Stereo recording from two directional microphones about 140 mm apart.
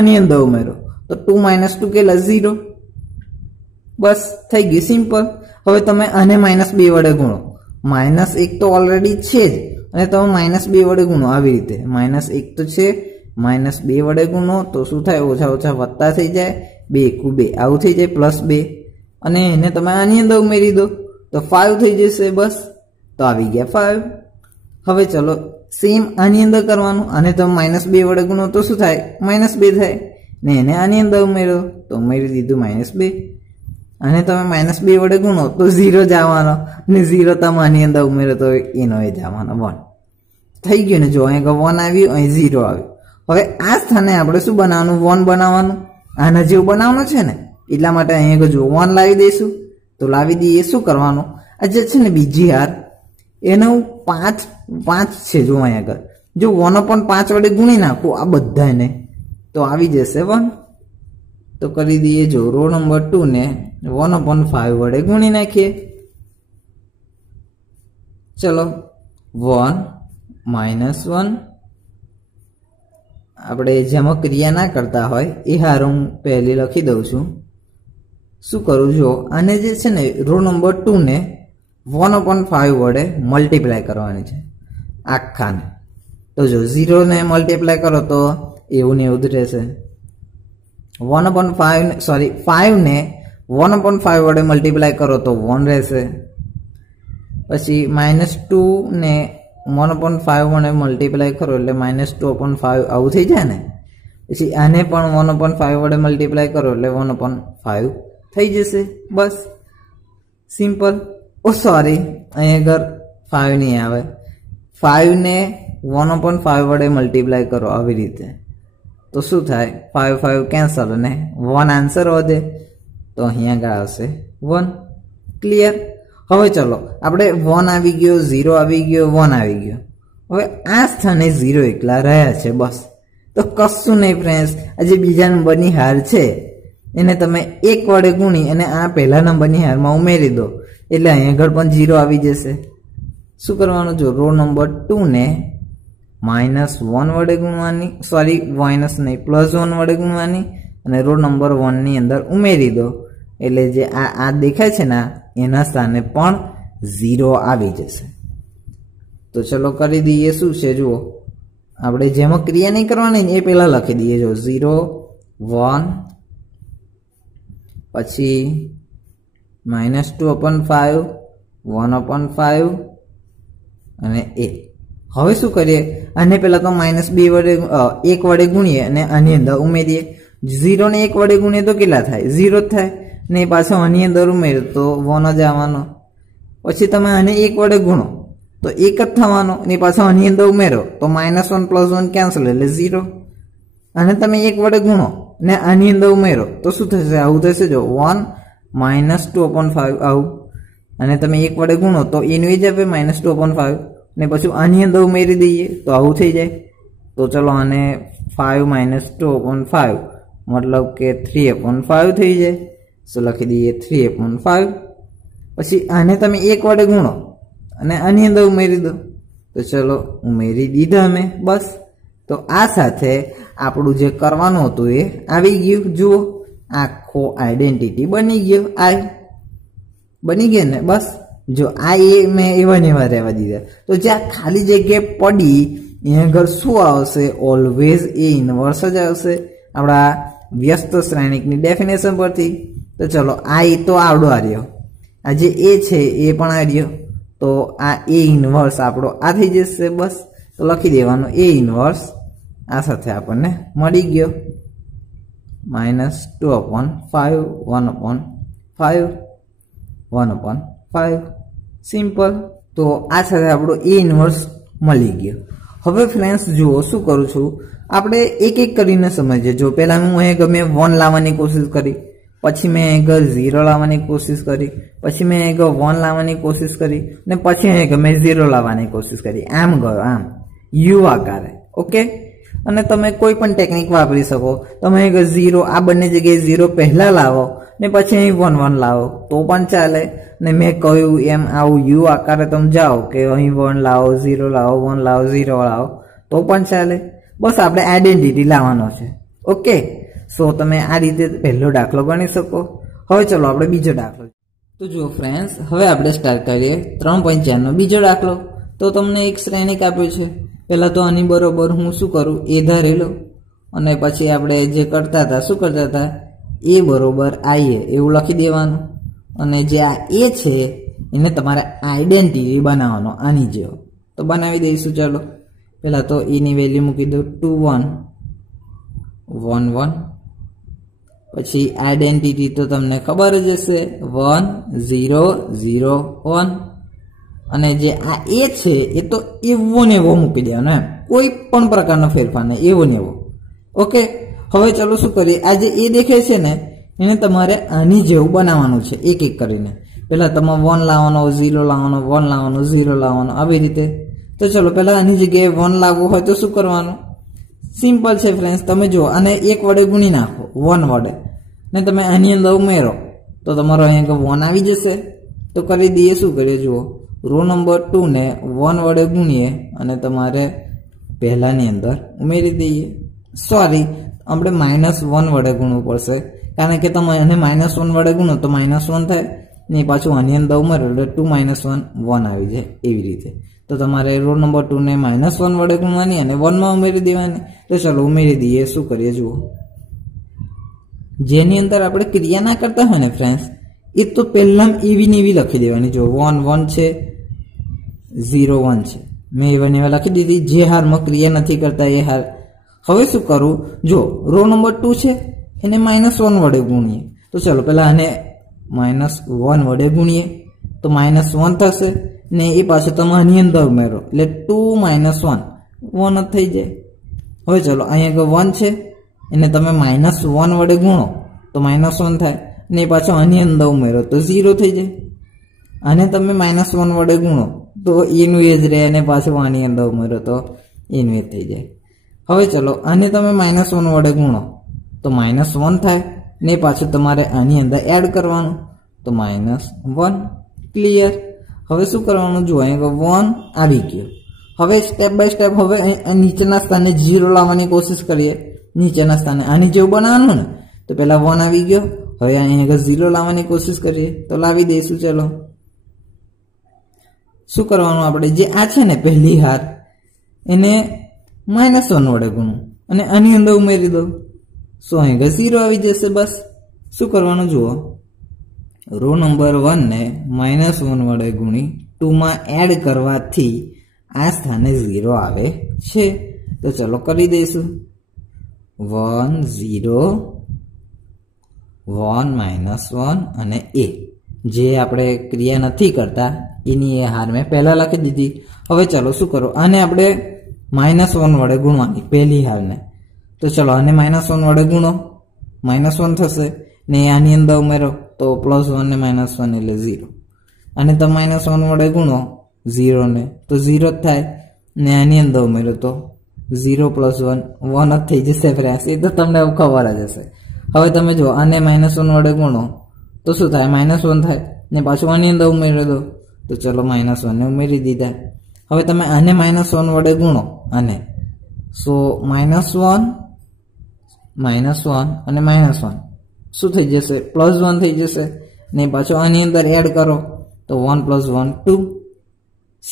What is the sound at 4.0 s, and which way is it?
Speech, 25° left (ahead or behind).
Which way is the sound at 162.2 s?
25° left (ahead or behind).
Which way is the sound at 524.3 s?
35° left (ahead or behind).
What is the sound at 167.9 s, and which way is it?
A man's voice, 25° left (ahead or behind).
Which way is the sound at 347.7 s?
40° left (ahead or behind).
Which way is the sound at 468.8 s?
50° left (ahead or behind).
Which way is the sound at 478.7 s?
45° left (ahead or behind).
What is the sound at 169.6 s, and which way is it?
A man's voice, 25° left (ahead or behind).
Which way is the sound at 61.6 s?
30° left (ahead or behind).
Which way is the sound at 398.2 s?
40° left (ahead or behind).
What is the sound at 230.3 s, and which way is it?
A man's voice, 25° left (ahead or behind).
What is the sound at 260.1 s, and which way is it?
A man's voice, 25° left (ahead or behind).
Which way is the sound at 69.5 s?
35° left (ahead or behind).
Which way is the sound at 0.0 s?
25° left (ahead or behind).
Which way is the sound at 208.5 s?
15° left (ahead or behind).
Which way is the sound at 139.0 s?
20° left (ahead or behind).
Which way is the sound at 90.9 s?
25° left (ahead or behind).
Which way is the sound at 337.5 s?
35° left (ahead or behind).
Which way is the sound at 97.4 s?
25° left (ahead or behind).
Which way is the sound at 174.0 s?
25° left (ahead or behind).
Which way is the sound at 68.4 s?
35° left (ahead or behind).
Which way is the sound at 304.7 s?
40° left (ahead or behind).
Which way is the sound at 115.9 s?
20° left (ahead or behind).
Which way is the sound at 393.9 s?
40° left (ahead or behind).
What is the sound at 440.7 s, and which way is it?
Speech, 40° left (ahead or behind).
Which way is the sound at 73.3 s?
30° left (ahead or behind).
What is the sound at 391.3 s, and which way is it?
A man's voice, 40° left (ahead or behind).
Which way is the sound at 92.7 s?
25° left (ahead or behind).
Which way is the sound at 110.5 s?
25° left (ahead or behind).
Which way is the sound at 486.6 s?
40° left (ahead or behind).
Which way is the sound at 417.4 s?
45° left (ahead or behind).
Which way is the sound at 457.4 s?
45° left (ahead or behind).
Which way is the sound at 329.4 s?
40° left (ahead or behind).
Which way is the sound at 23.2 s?
30° left (ahead or behind).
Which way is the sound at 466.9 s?
50° left (ahead or behind).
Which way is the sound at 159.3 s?
30° left (ahead or behind).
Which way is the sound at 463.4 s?
45° left (ahead or behind).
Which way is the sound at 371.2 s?
45° left (ahead or behind).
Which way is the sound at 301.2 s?
15° left (ahead or behind).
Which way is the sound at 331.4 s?
40° left (ahead or behind).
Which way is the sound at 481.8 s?
50° left (ahead or behind).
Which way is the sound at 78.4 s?
30° left (ahead or behind).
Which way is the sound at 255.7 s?
25° left (ahead or behind).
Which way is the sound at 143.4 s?
30° left (ahead or behind).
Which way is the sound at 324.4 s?
40° left (ahead or behind).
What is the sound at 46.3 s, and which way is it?
Speech, 25° left (ahead or behind).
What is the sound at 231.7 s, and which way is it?
A man's voice, 30° left (ahead or behind).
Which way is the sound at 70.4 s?
35° left (ahead or behind).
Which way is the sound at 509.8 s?
35° left (ahead or behind).